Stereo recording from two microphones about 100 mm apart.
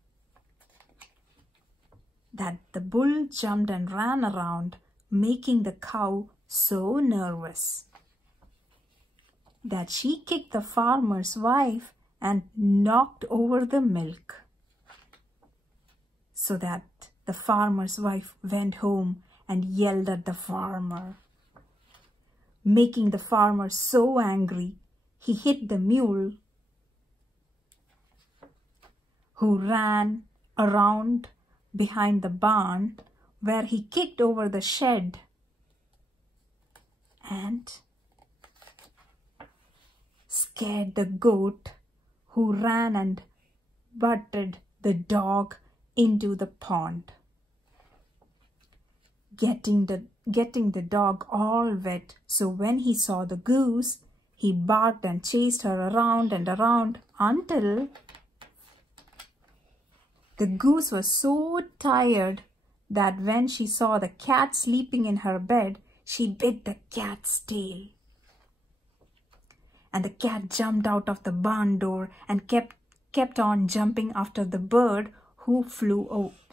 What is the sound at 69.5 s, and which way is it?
A woman's voice, 30° right (ahead or behind).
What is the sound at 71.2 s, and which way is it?
Speech, centre (ahead or behind).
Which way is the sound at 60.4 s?
35° right (ahead or behind).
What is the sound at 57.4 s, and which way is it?
Speech, 20° right (ahead or behind).